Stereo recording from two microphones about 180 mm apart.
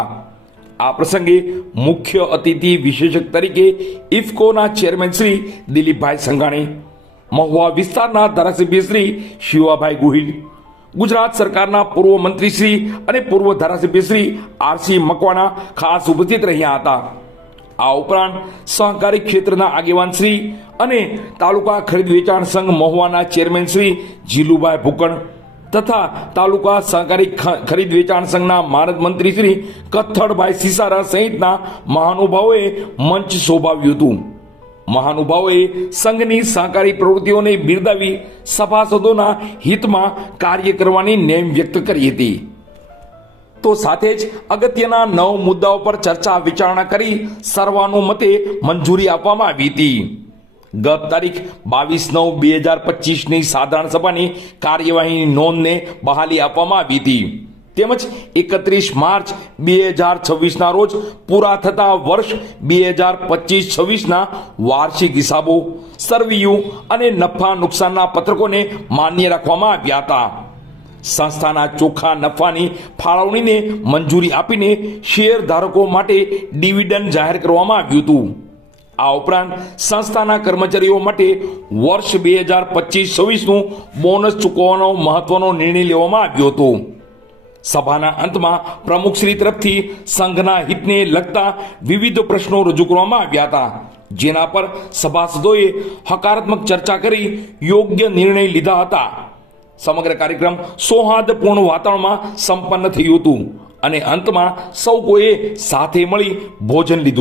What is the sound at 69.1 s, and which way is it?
A man's voice, 40° left (ahead or behind).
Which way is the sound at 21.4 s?
30° left (ahead or behind).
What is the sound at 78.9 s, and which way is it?
A man's voice, 35° left (ahead or behind).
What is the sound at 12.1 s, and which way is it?
A man's voice, 25° left (ahead or behind).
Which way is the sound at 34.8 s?
40° left (ahead or behind).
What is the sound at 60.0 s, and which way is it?
A man's voice, 20° left (ahead or behind).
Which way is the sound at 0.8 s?
35° left (ahead or behind).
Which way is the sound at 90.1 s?
35° left (ahead or behind).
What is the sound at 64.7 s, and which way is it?
A man's voice, 30° left (ahead or behind).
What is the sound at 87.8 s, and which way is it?
A man's voice, 35° left (ahead or behind).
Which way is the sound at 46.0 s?
30° left (ahead or behind).